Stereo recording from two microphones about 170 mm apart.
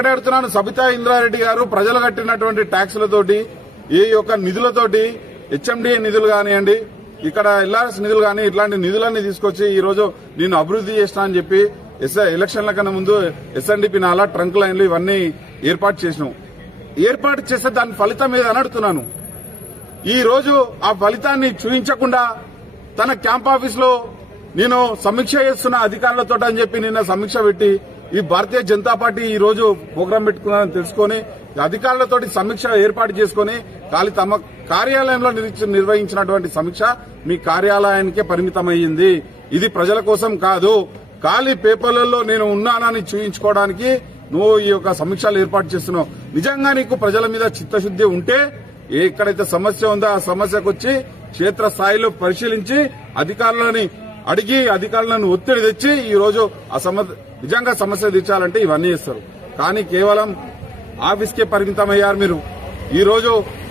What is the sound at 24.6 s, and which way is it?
A man's voice, 25° right (ahead or behind).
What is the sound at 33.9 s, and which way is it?
A man's voice, 10° right (ahead or behind).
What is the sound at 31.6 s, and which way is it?
A man's voice, 25° right (ahead or behind).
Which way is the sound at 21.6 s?
10° right (ahead or behind).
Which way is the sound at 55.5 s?
25° right (ahead or behind).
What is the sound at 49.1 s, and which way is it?
A man's voice, 10° right (ahead or behind).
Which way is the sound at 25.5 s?
10° right (ahead or behind).